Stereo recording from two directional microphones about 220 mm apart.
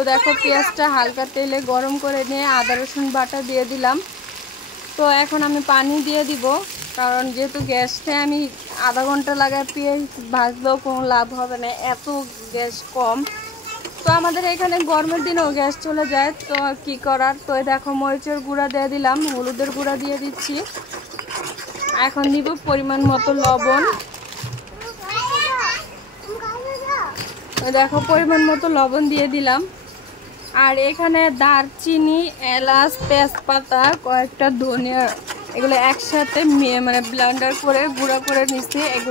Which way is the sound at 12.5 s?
20° left (ahead or behind).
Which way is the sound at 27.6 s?
20° left (ahead or behind).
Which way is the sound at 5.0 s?
25° left (ahead or behind).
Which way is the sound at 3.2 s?
15° left (ahead or behind).